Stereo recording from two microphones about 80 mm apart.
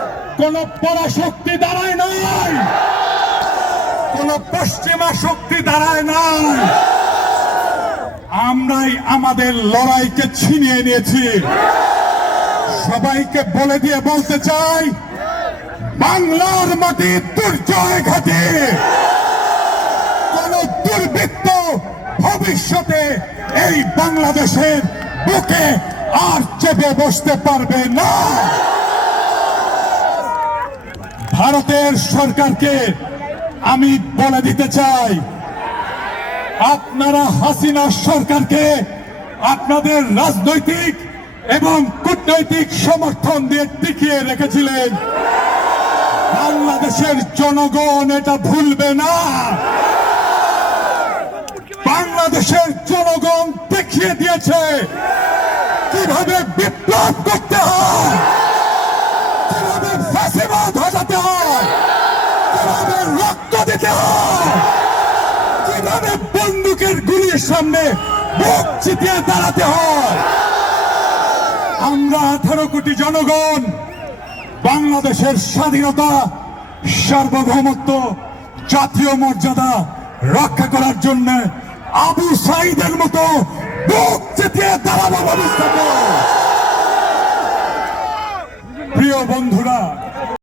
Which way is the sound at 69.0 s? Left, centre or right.
Left.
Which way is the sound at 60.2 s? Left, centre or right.
Left.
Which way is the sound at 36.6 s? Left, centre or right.
Left.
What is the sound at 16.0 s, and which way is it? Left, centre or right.
A man's voice, left.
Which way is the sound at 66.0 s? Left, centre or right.
Left.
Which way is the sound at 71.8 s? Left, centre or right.
Left.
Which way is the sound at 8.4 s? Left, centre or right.
Left.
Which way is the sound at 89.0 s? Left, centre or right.
Left.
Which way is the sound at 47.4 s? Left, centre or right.
Left.